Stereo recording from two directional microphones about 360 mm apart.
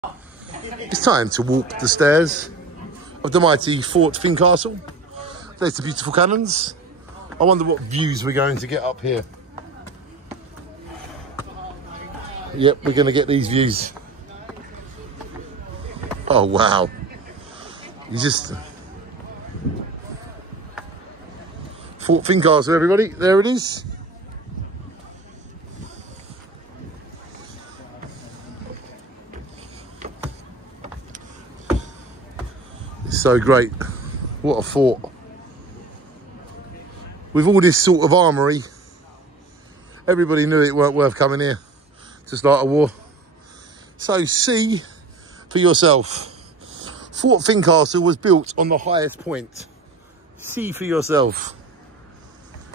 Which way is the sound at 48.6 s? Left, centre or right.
Centre.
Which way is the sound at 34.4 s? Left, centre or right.
Right.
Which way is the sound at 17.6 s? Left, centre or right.
Centre.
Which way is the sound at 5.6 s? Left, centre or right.
Centre.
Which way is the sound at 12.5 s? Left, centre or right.
Centre.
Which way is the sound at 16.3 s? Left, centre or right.
Centre.